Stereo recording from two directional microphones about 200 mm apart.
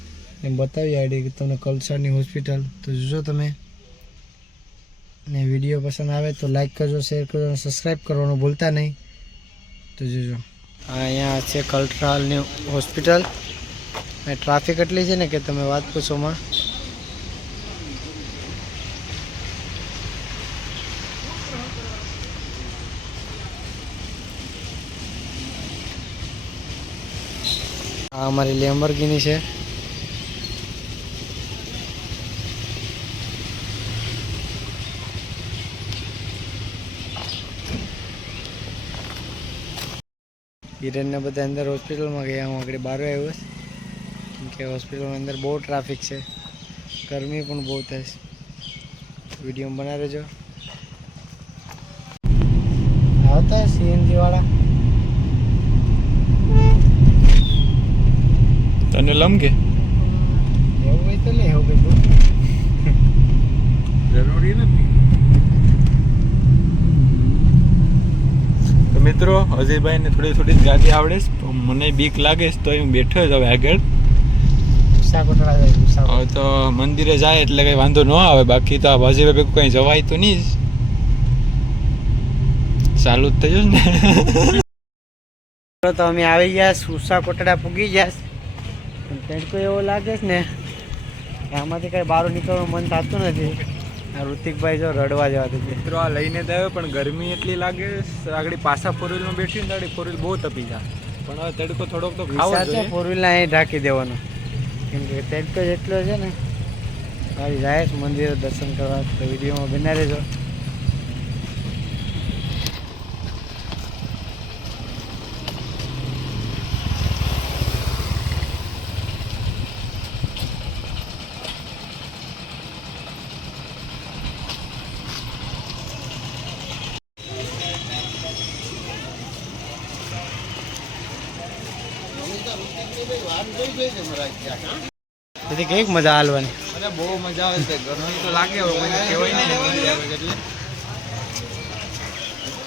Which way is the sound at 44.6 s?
5° left (ahead or behind).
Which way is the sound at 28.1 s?
5° left (ahead or behind).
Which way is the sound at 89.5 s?
5° right (ahead or behind).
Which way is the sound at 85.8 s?
Centre (ahead or behind).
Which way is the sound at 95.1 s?
10° left (ahead or behind).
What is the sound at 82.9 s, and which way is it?
Speech, 35° right (ahead or behind).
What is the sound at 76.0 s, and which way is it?
Speech, 25° right (ahead or behind).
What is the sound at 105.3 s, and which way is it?
Speech, centre (ahead or behind).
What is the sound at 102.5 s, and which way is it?
Speech, 5° right (ahead or behind).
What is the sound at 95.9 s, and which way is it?
Speech, 10° right (ahead or behind).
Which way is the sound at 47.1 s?
5° left (ahead or behind).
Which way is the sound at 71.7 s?
35° right (ahead or behind).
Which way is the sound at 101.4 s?
30° right (ahead or behind).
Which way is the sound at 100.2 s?
15° right (ahead or behind).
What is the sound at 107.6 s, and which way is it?
Speech, 5° left (ahead or behind).